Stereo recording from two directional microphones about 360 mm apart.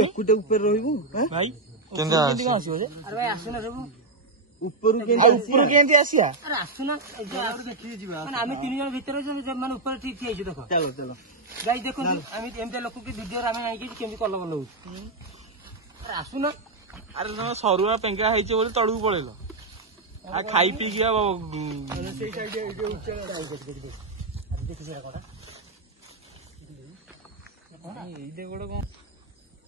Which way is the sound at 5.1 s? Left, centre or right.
Right.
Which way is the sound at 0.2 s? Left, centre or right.
Left.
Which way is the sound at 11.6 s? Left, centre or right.
Centre.